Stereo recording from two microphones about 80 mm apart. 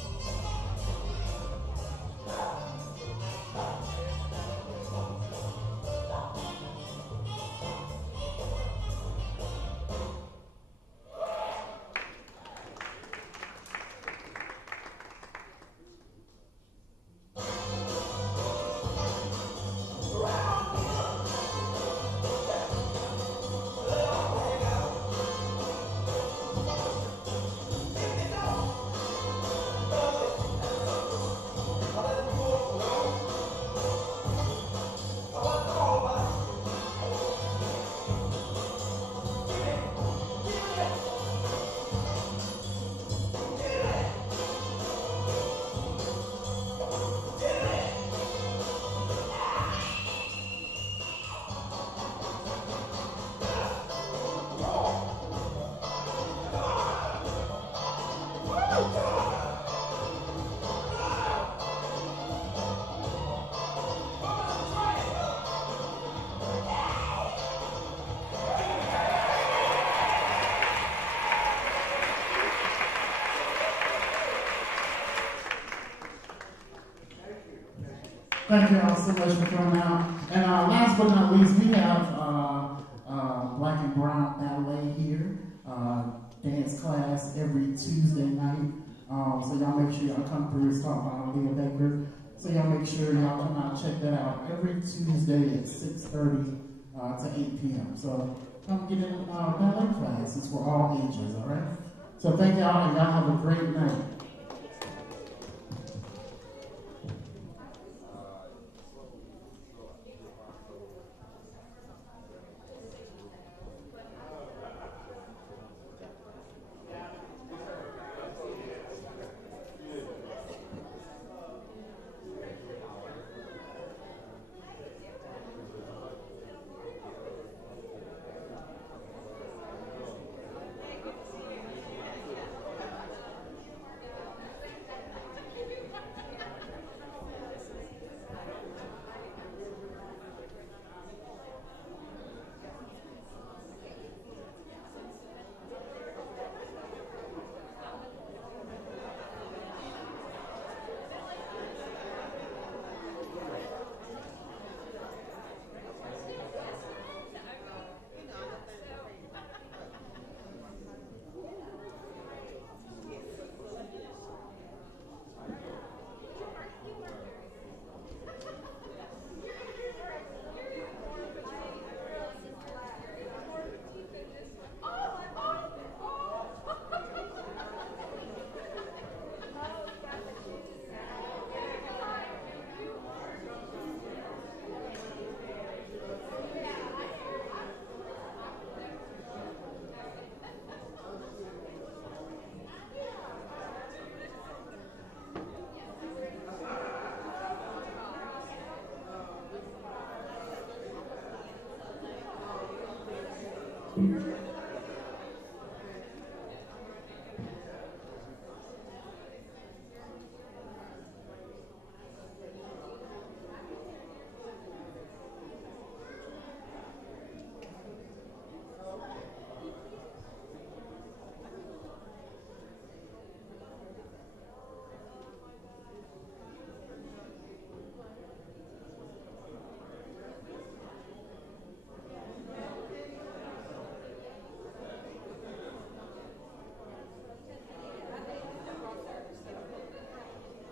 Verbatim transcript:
Thank you all so much for coming out. And uh, last but not least, we have uh, uh, Black and Brown Ballet here, uh, dance class every Tuesday night. Um, so y'all make sure y'all come through. It's taught by Leah Baker. So y'all make sure y'all come out and check that out every Tuesday at six thirty uh, to eight p m So come get in uh, ballet class. It's for all ages, all right? So thank y'all, and y'all have a great night.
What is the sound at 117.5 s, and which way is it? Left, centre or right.
Chatter, left.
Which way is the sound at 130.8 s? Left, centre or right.
Left.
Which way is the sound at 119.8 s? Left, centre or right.
Left.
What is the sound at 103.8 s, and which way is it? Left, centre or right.
Music, left.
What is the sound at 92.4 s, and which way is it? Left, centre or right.
A man's voice, left.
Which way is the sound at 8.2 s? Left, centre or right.
Left.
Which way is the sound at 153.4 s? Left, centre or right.
Left.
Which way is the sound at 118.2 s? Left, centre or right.
Left.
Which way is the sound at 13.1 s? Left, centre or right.
Left.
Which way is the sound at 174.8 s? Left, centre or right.
Left.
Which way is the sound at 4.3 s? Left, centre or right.
Left.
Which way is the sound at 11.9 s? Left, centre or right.
Left.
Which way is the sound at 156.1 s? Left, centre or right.
Left.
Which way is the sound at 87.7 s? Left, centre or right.
Left.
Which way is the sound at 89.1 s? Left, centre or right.
Left.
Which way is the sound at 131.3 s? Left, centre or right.
Left.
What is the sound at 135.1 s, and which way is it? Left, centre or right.
Chatter, left.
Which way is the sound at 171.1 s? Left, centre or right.
Left.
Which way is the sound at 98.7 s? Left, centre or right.
Left.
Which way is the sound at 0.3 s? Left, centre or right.
Left.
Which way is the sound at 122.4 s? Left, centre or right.
Left.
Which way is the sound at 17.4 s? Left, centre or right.
Left.